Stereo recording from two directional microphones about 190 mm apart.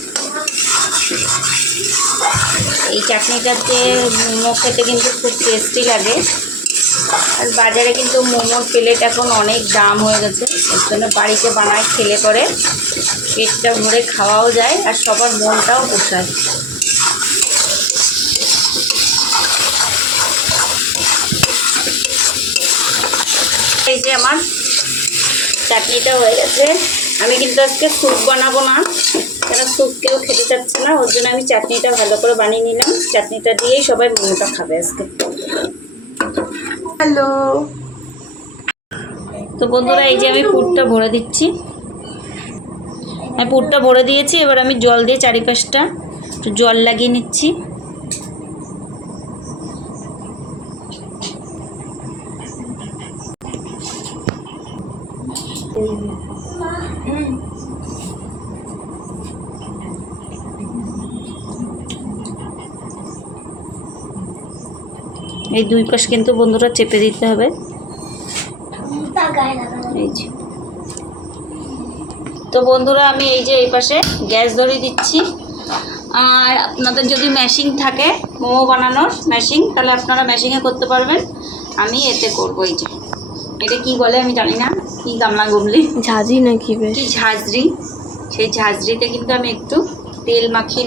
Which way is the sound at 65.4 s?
45° left (ahead or behind).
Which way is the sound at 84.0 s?
15° left (ahead or behind).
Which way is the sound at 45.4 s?
35° left (ahead or behind).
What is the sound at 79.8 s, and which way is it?
A woman's voice, 20° left (ahead or behind).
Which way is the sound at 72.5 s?
35° left (ahead or behind).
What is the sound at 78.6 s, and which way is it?
Speech, 35° left (ahead or behind).